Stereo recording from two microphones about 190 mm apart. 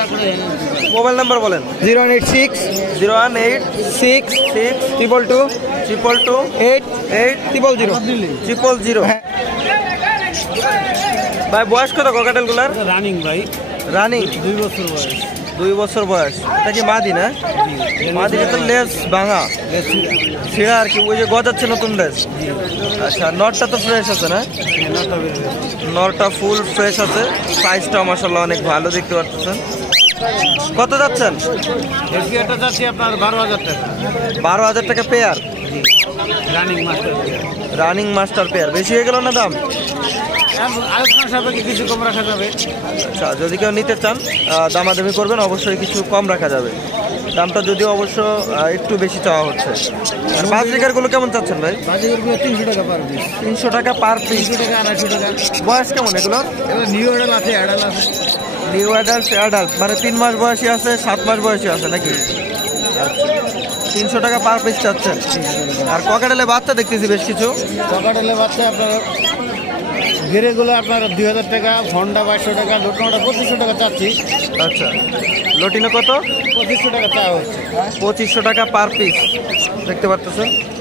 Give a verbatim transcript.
Mobile number বলেন। Zero one eight six zero one eight six six triple two triple two eight eight triple zero triple zero. ভাই বয়স কত ককাটেলগুলার? Running ভাই, running দুই বছর বয়স। দুই বছর বয়স। এটা কি মাদি না? মাদি তো লেজ ভাঙা ছিঁড়া আর কি, ওই যে গজাচ্ছে নতুন লেজ। আচ্ছা, নটটা তো ফ্রেশ আছে না? নটটা ফুল ফ্রেশ আছে, সাইজটা মাশাআল্লাহ অনেক ভালো দেখতে পাচ্ছেন। কত যাচ্ছেন? এটা যাচ্ছে আপনার বারো হাজার টাকা। বারো হাজার টাকা pair? Running master pair. Running master pair. বেশি হয়ে গেল না দাম? আলোচনা সাপেক্ষে কিছু কম রাখা যাবে। আচ্ছা, যদি কেউ নিতে চান দামাদামি করবেন, অবশ্যই কিছু কম রাখা যাবে। দামটা যদিও অবশ্য একটু বেশি চাওয়া হচ্ছে। আর বাজিকারগুলো কেমন চাচ্ছেন ভাই? বাজিকারগুলো তিনশো টাকা পার পিস। তিনশো টাকা পার পিস। তিনশো টাকা আড়াইশো টাকা। বয়স কেমন এগুলোর? এগুলো নিউ অ্যাডাল্ট আছে, অ্যাডাল্ট আছে। নিউ অ্যাডাল্ট অ্যাডাল্ট মানে তিন মাস বয়সী আছে, সাত মাস বয়সী আছে নাকি? তিনশো টাকা পার পিস চাচ্ছেন। আর ককাটেলে বাচ্চা দেখতেছি বেশ কিছু। ককাটেলে বাচ্চা আপনার গেরেগুলো আপনার দুই হাজার টাকা, হন্ডা বাইশশো টাকা, লোটিনোটা পঁচিশশো টাকা চাচ্ছি। আচ্ছা, লোটিনো কত? পঁচিশশো টাকা চাওয়া হচ্ছে। পঁচিশশো টাকা পার পিস দেখতে পাচ্ছেন।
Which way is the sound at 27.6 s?
Centre (ahead or behind).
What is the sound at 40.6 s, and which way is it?
Speech, 30° left (ahead or behind).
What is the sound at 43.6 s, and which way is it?
Speech, 5° right (ahead or behind).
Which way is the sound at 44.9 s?
15° right (ahead or behind).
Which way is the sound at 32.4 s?
35° left (ahead or behind).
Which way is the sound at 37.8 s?
5° right (ahead or behind).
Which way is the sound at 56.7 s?
55° left (ahead or behind).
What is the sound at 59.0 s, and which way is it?
Speech, 5° right (ahead or behind).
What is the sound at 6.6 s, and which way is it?
Speech, 35° left (ahead or behind).